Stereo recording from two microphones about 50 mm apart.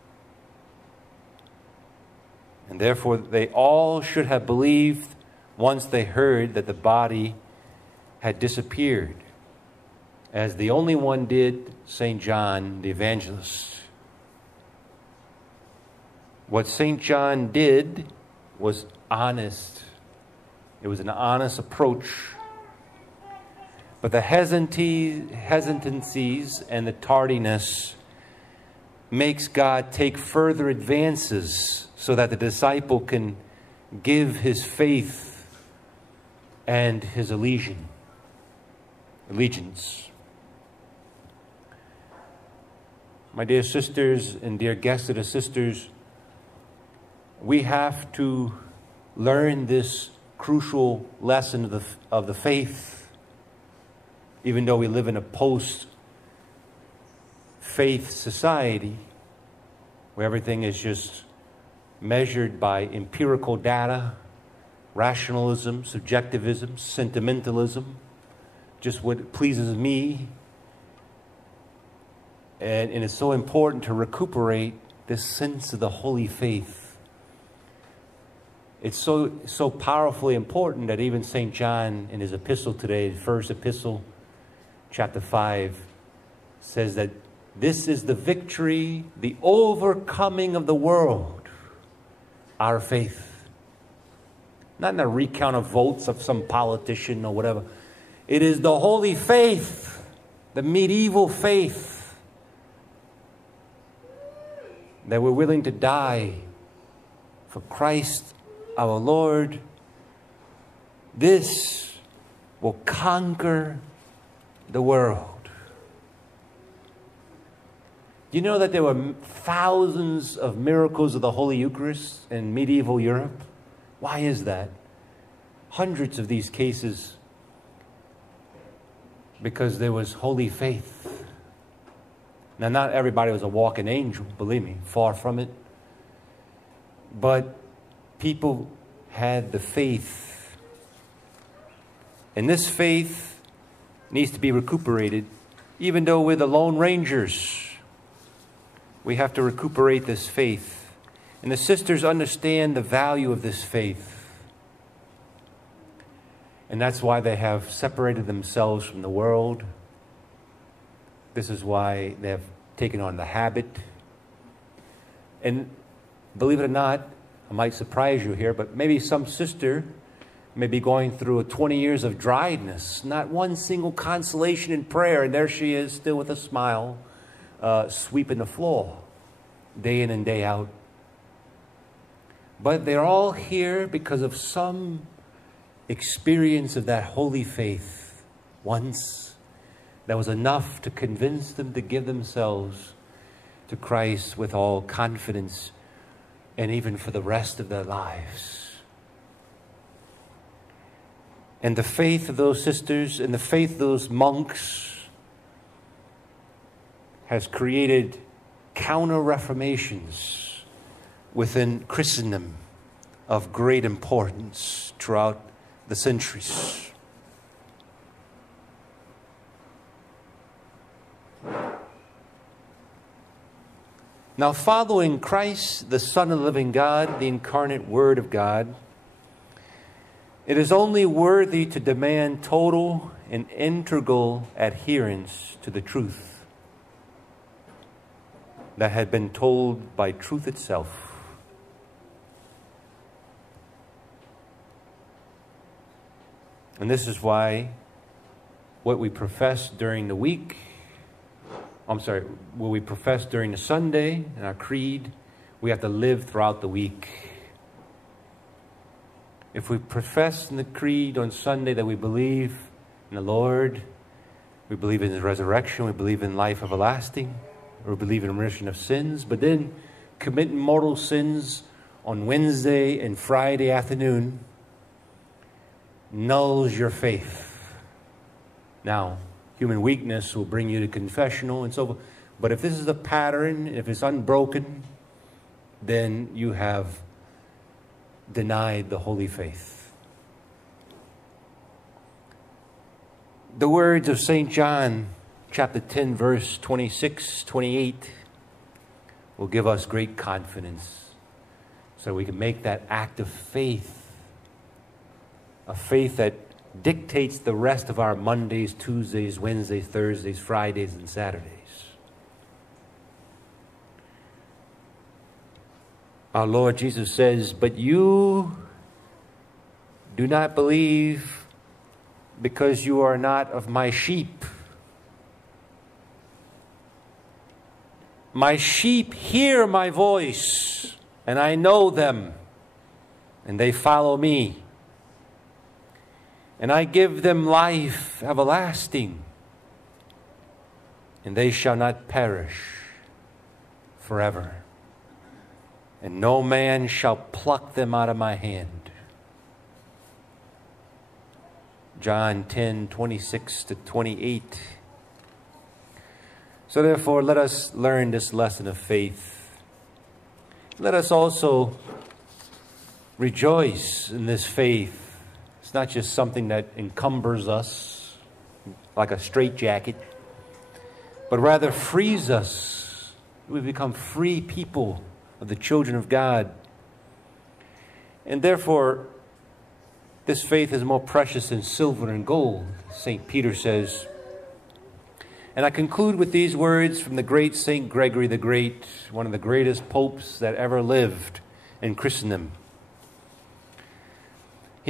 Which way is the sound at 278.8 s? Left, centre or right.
Right.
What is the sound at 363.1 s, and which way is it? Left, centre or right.
A man's voice, right.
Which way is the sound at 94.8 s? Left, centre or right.
Right.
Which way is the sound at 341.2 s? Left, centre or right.
Right.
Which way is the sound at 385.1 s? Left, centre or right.
Right.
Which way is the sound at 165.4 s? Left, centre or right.
Right.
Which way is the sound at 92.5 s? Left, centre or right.
Right.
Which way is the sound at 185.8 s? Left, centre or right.
Right.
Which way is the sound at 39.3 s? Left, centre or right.
Right.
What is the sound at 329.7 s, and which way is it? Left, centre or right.
Speech, right.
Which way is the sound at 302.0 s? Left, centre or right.
Right.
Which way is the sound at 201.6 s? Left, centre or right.
Right.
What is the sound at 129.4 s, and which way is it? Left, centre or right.
Speech, right.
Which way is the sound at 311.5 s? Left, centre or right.
Right.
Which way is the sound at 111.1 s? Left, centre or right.
Right.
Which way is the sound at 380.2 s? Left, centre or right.
Right.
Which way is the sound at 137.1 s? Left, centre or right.
Right.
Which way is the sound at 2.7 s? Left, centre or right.
Right.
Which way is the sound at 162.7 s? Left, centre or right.
Right.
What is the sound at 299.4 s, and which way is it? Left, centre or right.
A man's voice, right.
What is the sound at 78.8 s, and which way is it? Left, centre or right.
A man's voice, right.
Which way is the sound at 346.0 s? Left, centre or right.
Right.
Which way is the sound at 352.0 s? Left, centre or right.
Right.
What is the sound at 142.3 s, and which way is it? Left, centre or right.
A man's voice, right.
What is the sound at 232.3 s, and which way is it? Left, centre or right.
A man's voice, right.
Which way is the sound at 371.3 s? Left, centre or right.
Right.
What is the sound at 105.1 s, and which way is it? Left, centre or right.
A man's voice, right.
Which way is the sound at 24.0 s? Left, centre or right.
Right.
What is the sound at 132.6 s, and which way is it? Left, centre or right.
A man's voice, right.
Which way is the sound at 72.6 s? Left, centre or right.
Right.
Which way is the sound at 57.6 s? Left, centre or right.
Right.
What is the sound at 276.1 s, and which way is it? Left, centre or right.
Speech, right.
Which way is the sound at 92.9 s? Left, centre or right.
Right.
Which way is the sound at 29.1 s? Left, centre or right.
Right.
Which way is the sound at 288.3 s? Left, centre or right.
Right.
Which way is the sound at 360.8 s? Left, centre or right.
Right.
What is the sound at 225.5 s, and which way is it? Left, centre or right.
Speech, centre.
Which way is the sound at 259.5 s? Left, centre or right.
Right.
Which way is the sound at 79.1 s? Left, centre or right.
Right.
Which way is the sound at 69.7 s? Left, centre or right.
Right.